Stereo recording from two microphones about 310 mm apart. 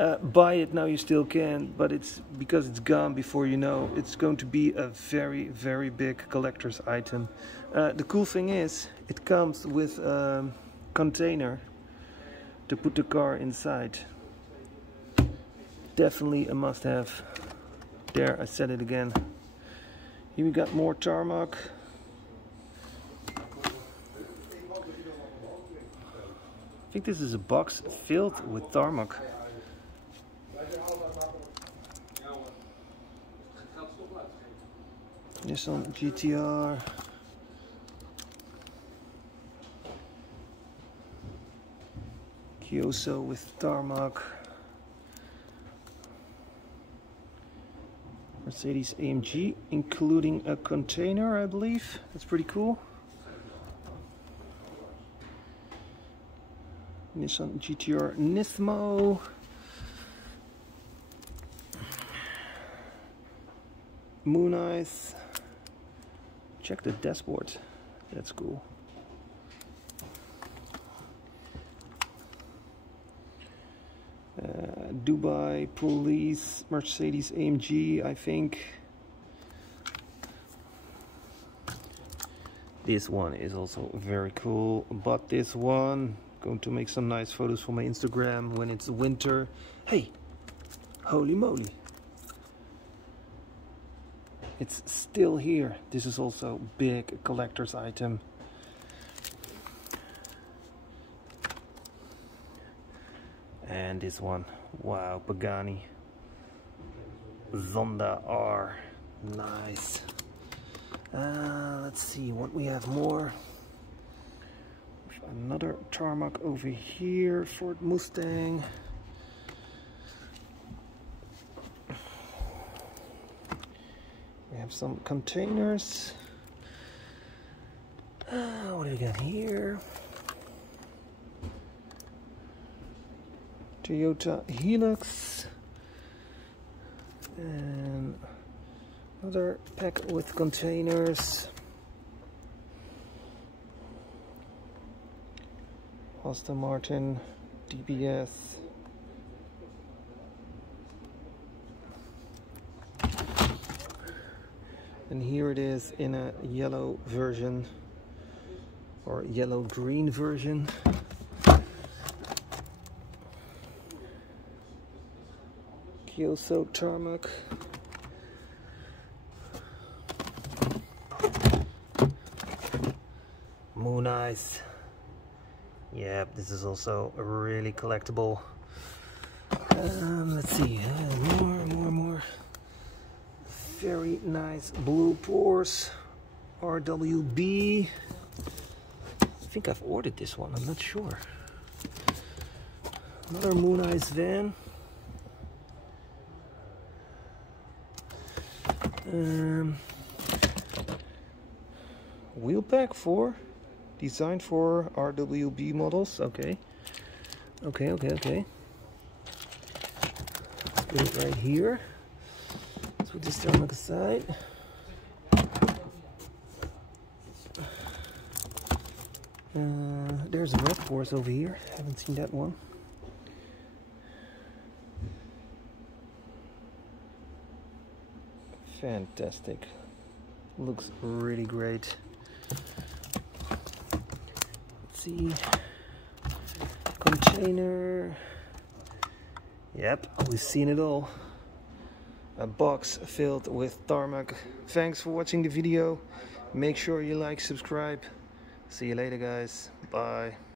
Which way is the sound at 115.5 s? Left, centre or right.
Centre.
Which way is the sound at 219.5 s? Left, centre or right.
Centre.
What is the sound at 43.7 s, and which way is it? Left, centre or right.
Speech, centre.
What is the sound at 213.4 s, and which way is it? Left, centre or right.
Speech, centre.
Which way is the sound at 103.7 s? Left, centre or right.
Centre.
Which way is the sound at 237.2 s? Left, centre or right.
Centre.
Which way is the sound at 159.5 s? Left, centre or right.
Centre.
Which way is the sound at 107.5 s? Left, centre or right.
Centre.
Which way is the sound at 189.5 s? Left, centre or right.
Centre.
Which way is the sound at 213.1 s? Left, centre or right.
Right.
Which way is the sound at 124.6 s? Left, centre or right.
Centre.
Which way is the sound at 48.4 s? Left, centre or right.
Centre.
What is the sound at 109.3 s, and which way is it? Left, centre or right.
Speech, centre.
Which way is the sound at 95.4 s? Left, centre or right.
Right.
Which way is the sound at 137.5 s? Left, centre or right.
Centre.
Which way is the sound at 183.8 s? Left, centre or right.
Centre.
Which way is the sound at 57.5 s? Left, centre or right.
Centre.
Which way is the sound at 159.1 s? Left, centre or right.
Centre.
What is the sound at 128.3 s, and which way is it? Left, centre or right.
Speech, centre.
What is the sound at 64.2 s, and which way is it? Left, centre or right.
Speech, centre.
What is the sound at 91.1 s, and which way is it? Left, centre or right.
Speech, centre.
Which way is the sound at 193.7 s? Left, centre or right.
Centre.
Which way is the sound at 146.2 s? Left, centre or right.
Centre.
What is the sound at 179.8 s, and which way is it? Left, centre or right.
Speech, centre.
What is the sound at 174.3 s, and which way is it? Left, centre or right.
Speech, centre.